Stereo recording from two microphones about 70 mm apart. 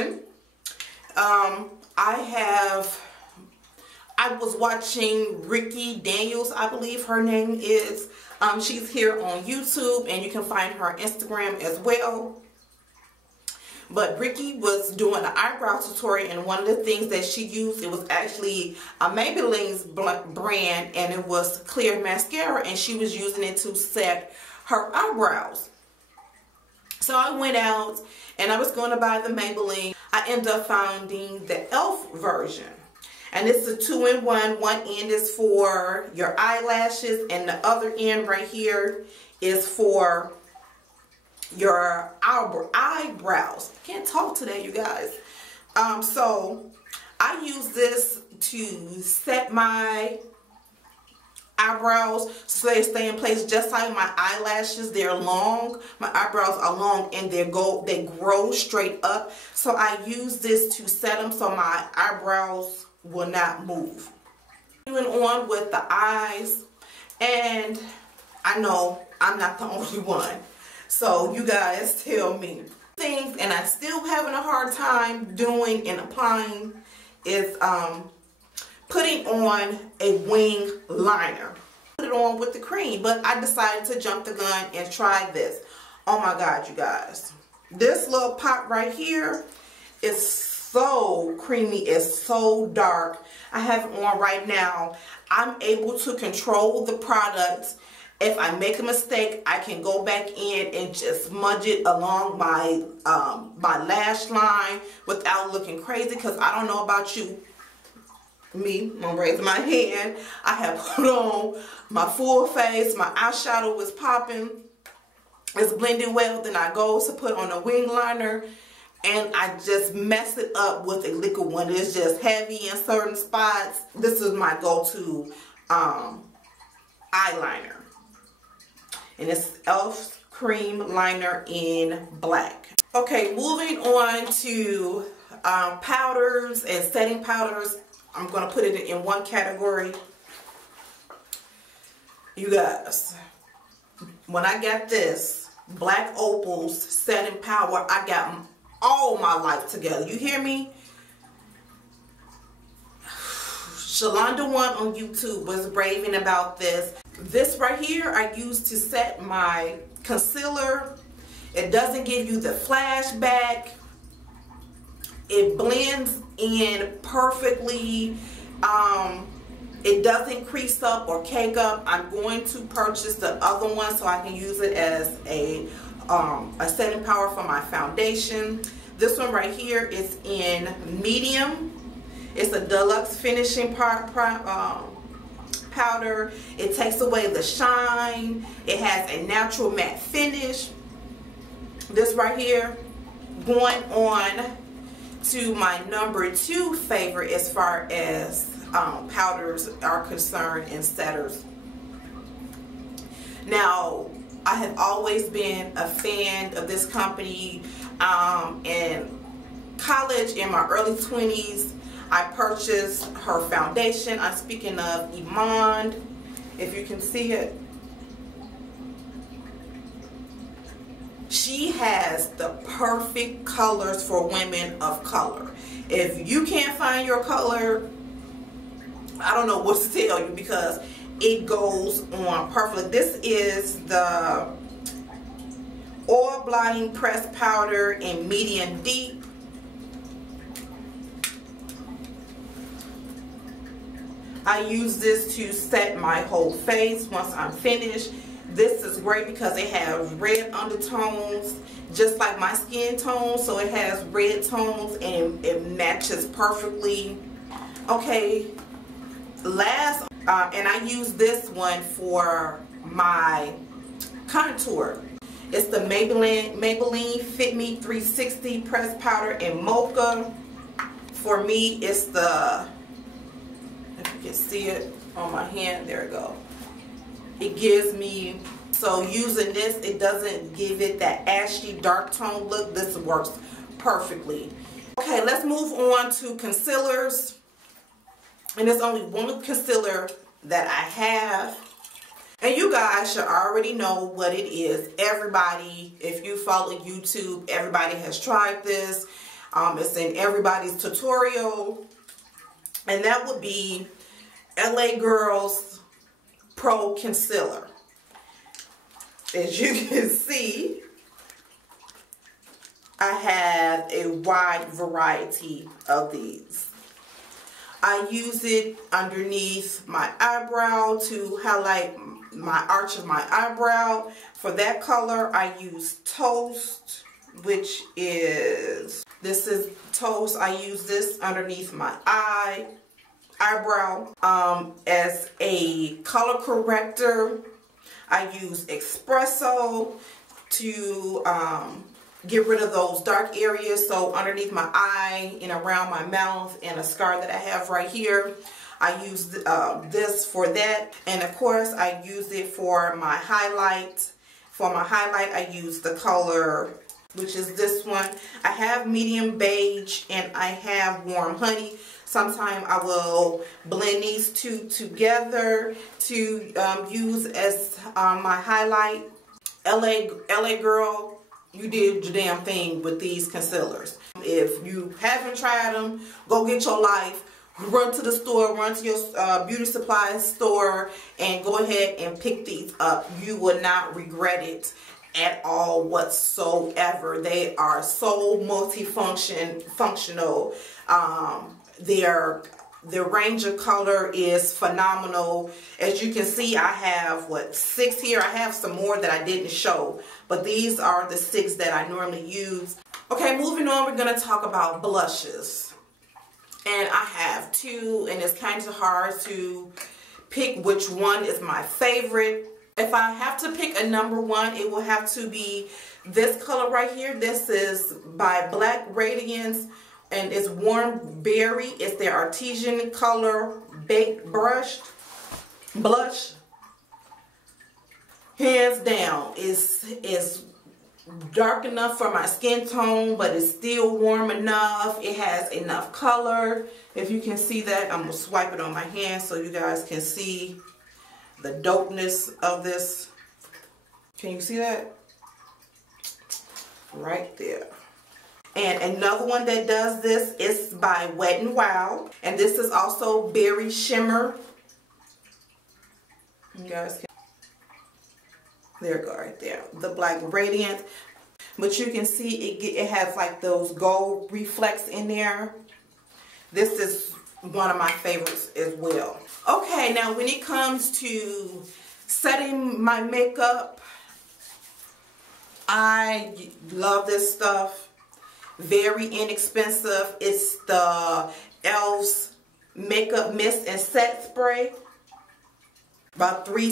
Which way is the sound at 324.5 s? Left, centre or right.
Centre.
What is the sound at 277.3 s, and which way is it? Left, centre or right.
A woman's voice, centre.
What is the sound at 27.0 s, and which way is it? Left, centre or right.
Speech, centre.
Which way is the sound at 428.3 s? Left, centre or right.
Centre.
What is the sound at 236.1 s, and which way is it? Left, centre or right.
A woman's voice, centre.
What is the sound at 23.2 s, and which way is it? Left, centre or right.
Speech, centre.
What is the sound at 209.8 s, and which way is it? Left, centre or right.
A woman's voice, centre.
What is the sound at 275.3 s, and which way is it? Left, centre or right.
A woman's voice, centre.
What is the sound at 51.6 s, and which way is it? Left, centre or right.
A woman's voice, centre.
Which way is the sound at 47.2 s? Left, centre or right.
Centre.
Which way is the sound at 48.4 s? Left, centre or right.
Centre.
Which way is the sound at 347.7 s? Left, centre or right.
Centre.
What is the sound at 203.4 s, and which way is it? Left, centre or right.
A woman's voice, centre.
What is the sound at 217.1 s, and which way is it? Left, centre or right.
A woman's voice, centre.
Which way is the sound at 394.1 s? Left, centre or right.
Centre.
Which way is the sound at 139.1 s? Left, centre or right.
Centre.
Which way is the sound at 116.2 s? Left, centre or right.
Centre.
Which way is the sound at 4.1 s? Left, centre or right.
Centre.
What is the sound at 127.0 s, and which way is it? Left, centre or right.
Speech, centre.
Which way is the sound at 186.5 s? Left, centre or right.
Centre.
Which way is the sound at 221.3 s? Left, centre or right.
Centre.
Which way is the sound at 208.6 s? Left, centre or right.
Centre.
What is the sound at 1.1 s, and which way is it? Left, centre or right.
Speech, centre.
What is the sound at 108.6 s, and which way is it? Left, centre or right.
A woman's voice, centre.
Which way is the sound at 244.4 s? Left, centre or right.
Centre.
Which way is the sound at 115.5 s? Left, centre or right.
Centre.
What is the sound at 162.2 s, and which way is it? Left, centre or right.
A woman's voice, centre.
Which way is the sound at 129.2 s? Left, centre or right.
Centre.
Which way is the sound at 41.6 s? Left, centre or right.
Centre.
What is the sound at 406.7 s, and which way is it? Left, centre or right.
A woman's voice, centre.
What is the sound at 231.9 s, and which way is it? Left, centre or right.
A woman's voice, centre.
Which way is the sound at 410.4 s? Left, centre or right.
Centre.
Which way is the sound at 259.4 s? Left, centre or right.
Centre.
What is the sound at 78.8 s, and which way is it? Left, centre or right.
A woman's voice, centre.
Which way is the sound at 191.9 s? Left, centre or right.
Centre.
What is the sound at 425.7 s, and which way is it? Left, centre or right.
A woman's voice, centre.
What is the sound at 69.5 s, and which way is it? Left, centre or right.
A woman's voice, centre.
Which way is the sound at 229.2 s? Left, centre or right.
Centre.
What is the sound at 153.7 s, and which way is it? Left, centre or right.
Speech, centre.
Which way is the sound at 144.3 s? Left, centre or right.
Centre.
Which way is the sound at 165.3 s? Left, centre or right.
Centre.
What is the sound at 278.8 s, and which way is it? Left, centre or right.
A woman's voice, centre.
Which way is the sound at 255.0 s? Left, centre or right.
Centre.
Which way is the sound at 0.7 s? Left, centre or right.
Centre.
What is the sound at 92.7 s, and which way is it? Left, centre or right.
A woman's voice, centre.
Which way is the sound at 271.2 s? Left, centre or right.
Centre.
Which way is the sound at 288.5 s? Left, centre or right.
Centre.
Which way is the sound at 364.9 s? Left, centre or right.
Centre.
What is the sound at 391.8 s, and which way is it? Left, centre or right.
Speech, centre.